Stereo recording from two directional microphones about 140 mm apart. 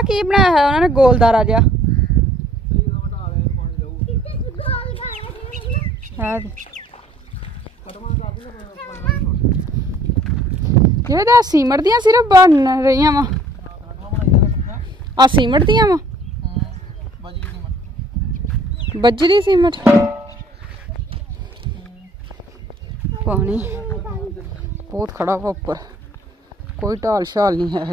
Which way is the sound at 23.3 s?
15° right (ahead or behind).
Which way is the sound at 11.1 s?
25° right (ahead or behind).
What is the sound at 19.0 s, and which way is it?
Speech, 35° right (ahead or behind).